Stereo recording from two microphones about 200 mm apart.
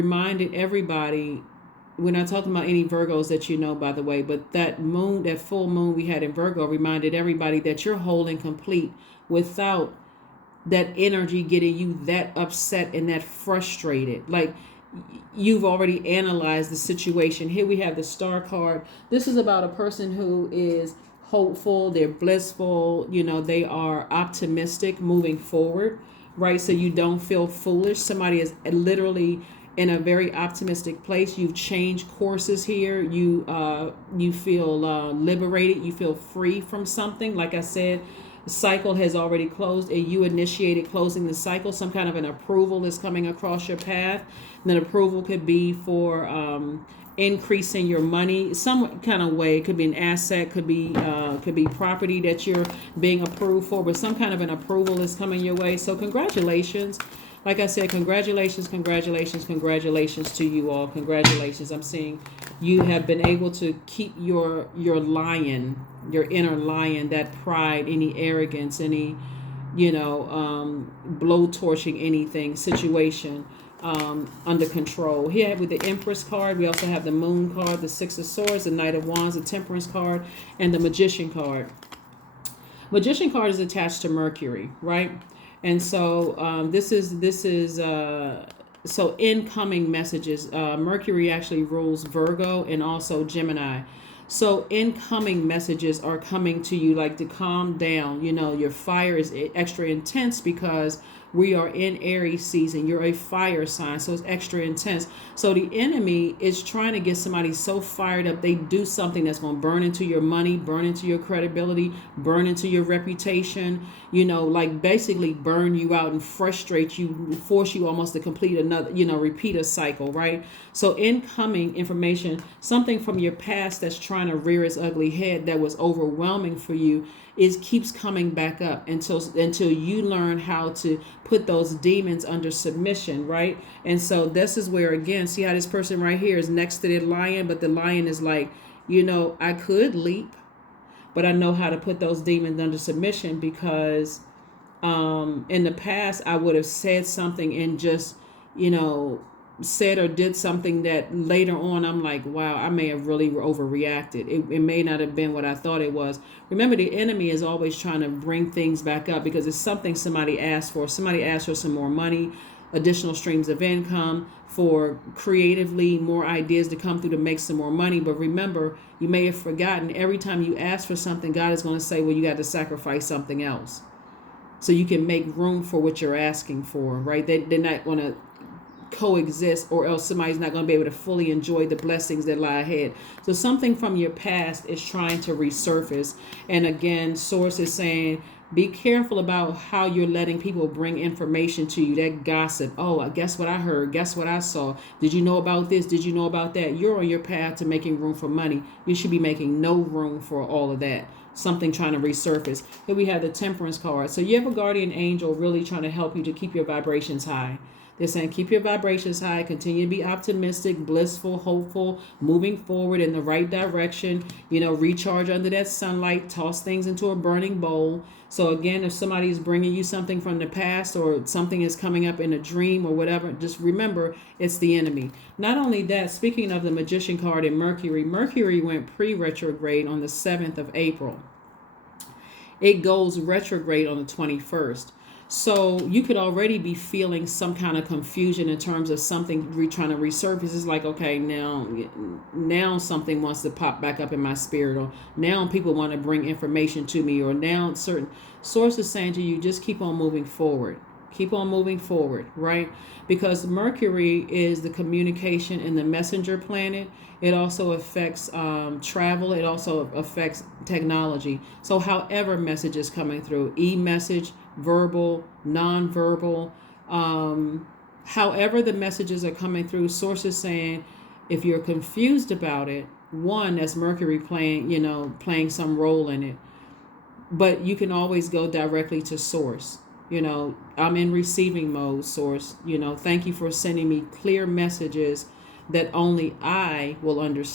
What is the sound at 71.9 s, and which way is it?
Speech, 35° left (ahead or behind).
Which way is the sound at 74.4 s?
30° left (ahead or behind).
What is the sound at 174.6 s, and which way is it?
Speech, 35° left (ahead or behind).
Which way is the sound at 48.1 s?
35° left (ahead or behind).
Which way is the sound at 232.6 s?
35° left (ahead or behind).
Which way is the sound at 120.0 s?
35° left (ahead or behind).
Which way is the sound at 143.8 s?
35° left (ahead or behind).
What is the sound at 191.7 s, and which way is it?
Speech, 35° left (ahead or behind).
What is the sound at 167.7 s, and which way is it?
Speech, 35° left (ahead or behind).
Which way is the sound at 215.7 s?
35° left (ahead or behind).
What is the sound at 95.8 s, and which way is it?
Speech, 35° left (ahead or behind).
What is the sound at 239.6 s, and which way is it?
Speech, 35° left (ahead or behind).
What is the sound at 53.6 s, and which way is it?
Speech, 30° left (ahead or behind).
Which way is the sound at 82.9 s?
30° left (ahead or behind).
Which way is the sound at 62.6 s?
30° left (ahead or behind).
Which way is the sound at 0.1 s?
35° left (ahead or behind).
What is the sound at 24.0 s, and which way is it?
Speech, 35° left (ahead or behind).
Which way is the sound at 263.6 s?
35° left (ahead or behind).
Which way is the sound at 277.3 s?
35° left (ahead or behind).